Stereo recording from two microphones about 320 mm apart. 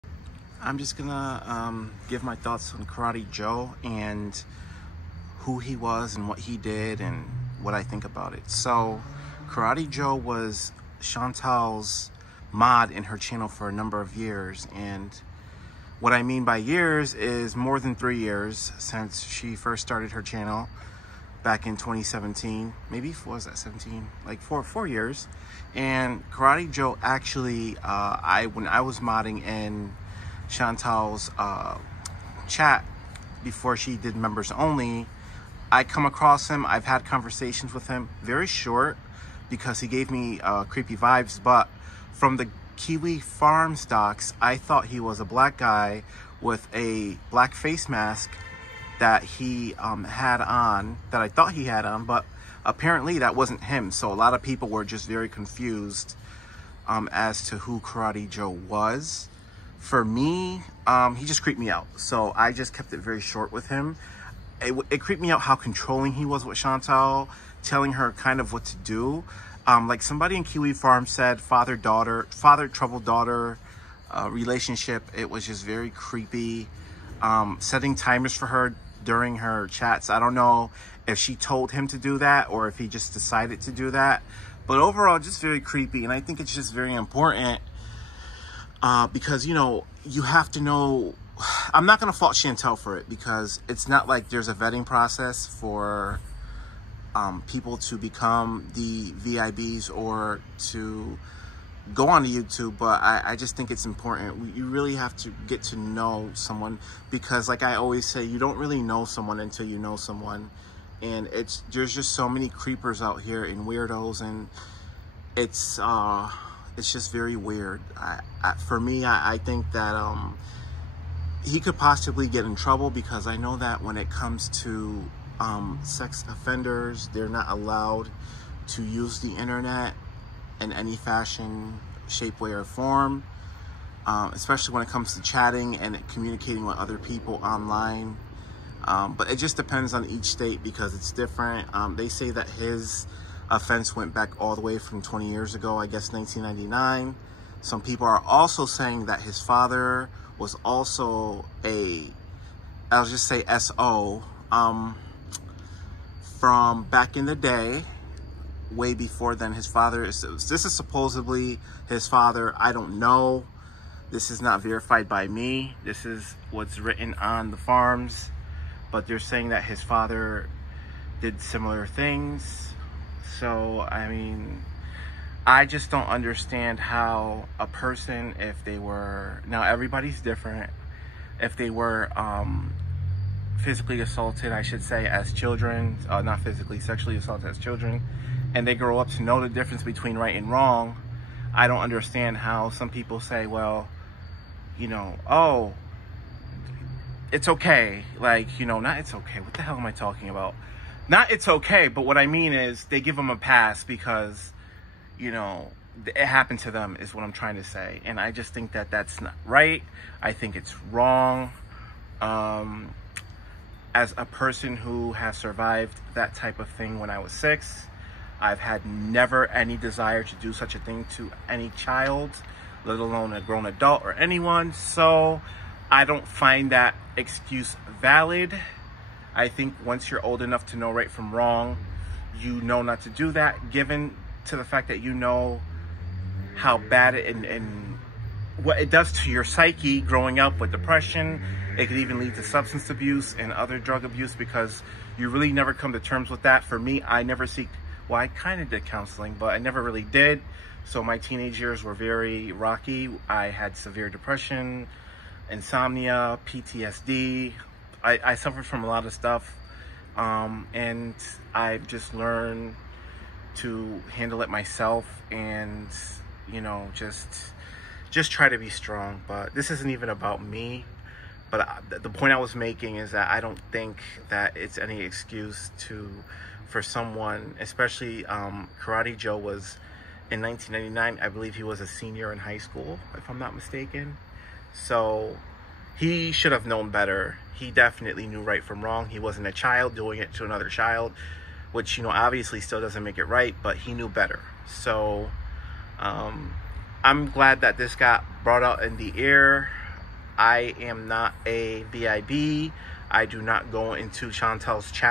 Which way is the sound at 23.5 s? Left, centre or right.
Centre.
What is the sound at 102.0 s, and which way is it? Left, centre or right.
Speech, centre.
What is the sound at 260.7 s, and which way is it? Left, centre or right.
Speech, right.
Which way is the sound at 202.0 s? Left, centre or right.
Centre.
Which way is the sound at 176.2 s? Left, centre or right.
Right.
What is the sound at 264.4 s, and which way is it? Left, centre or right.
Speech, right.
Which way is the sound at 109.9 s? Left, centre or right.
Centre.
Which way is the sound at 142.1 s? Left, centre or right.
Left.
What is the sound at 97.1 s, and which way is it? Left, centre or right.
Speech, centre.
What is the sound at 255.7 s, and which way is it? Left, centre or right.
Speech, centre.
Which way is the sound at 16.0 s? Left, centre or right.
Centre.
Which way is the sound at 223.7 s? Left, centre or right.
Right.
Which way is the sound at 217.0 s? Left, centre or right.
Centre.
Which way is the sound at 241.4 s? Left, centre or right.
Right.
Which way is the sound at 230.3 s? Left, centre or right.
Right.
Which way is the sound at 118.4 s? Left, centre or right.
Centre.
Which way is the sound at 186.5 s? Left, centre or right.
Right.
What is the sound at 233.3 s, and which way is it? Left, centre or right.
Speech, right.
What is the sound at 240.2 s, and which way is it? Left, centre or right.
Speech, centre.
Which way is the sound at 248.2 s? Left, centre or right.
Right.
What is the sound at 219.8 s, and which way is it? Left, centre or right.
Speech, right.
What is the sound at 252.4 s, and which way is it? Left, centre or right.
Speech, right.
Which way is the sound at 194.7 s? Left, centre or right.
Centre.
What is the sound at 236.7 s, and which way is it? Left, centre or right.
Speech, right.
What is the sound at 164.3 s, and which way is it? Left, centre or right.
Speech, centre.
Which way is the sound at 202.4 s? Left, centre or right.
Right.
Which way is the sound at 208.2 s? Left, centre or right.
Right.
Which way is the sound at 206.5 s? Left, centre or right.
Right.